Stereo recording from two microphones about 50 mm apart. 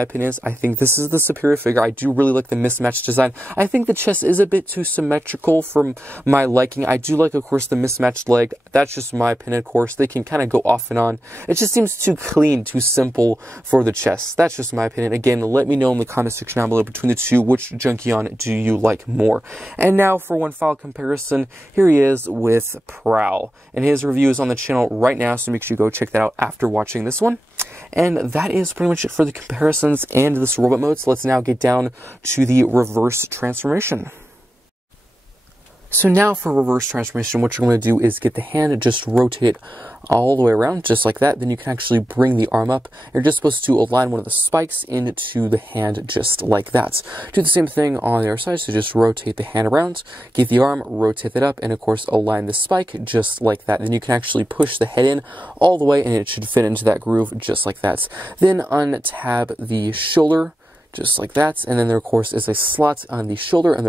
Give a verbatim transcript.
opinions, I think this is the superior figure. I do really like the mismatched design. I think the chest is a bit too symmetrical for my liking. I do like, of course, the mismatched leg. That's just my opinion, of course. They can kind of go off and on. It just seems too clean, too simple for the chest. That's just my opinion. Again, let me know in the comment section down below between the two, which Junkion do you like more? And now for one final comparison, here he is with Prowl. And his review is on the channel right now, so make sure you go check that out after watching this one. And that is pretty much it for the comparisons and this robot mode. So let's now get down to the reverse transformation. So now for reverse transformation, what you're going to do is get the hand, just rotate it all the way around, just like that. Then you can actually bring the arm up. You're just supposed to align one of the spikes into the hand, just like that. Do the same thing on the other side, so just rotate the hand around, get the arm, rotate it up, and of course align the spike, just like that. Then you can actually push the head in all the way, and it should fit into that groove, just like that. Then untab the shoulder, just like that, and then there of course is a slot on the shoulder, and there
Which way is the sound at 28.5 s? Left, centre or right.
Right.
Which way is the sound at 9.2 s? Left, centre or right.
Right.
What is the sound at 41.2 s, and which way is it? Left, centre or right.
Speech, right.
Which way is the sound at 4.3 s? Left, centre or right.
Left.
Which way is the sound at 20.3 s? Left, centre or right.
Right.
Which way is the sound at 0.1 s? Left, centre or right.
Right.